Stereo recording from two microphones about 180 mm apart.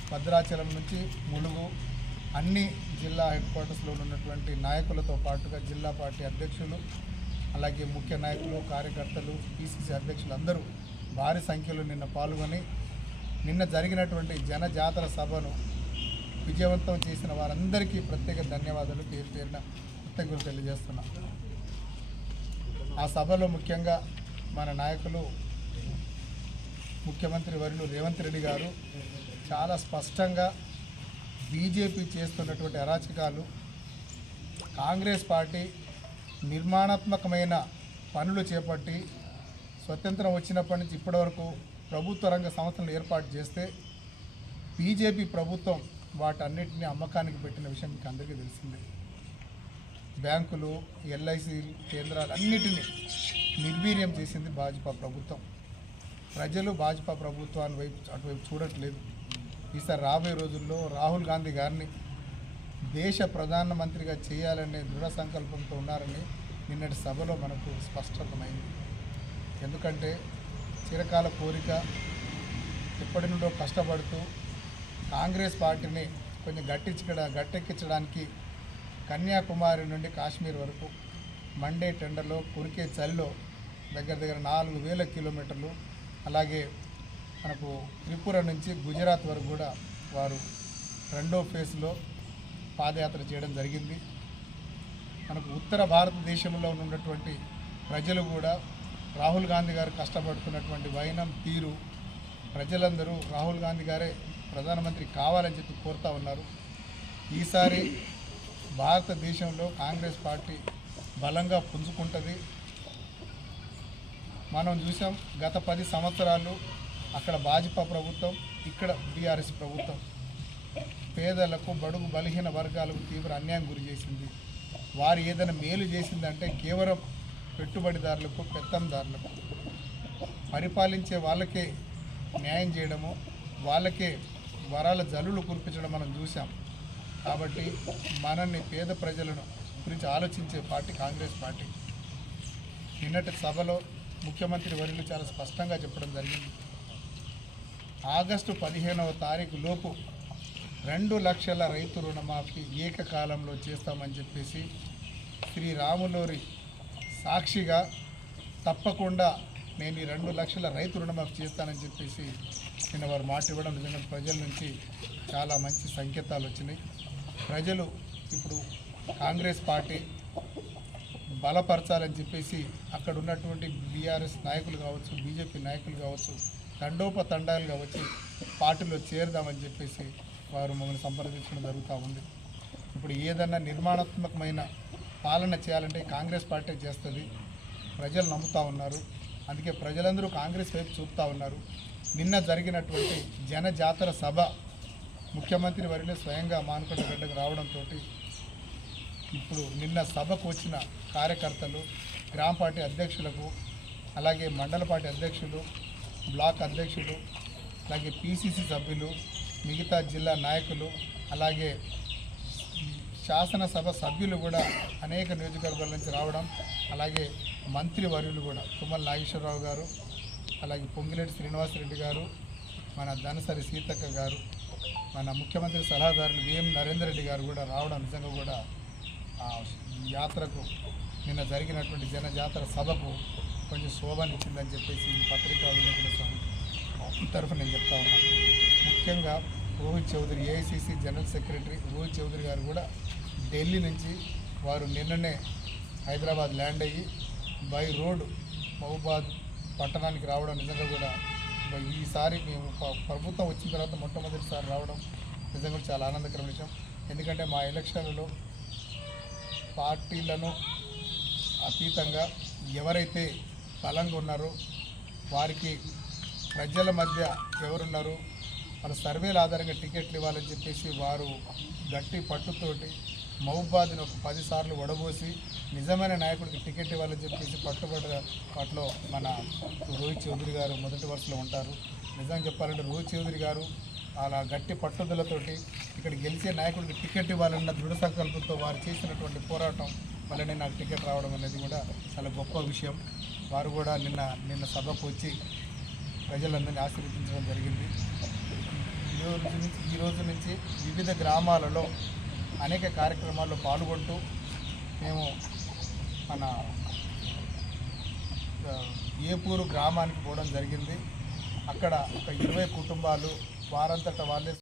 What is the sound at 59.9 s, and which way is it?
A man's voice, 10° right (ahead or behind).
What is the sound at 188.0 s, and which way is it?
A man's voice, 10° right (ahead or behind).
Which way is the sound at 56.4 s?
10° right (ahead or behind).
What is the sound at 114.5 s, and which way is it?
Speech, 10° right (ahead or behind).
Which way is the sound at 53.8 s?
10° right (ahead or behind).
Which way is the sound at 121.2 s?
10° right (ahead or behind).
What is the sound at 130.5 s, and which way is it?
Speech, 10° right (ahead or behind).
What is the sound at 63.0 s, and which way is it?
A man's voice, 10° right (ahead or behind).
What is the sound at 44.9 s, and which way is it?
A man's voice, 10° right (ahead or behind).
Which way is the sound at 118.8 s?
10° right (ahead or behind).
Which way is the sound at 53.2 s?
60° right (ahead or behind).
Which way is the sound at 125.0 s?
10° right (ahead or behind).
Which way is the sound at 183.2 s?
10° right (ahead or behind).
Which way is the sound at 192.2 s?
10° right (ahead or behind).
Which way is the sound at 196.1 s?
15° right (ahead or behind).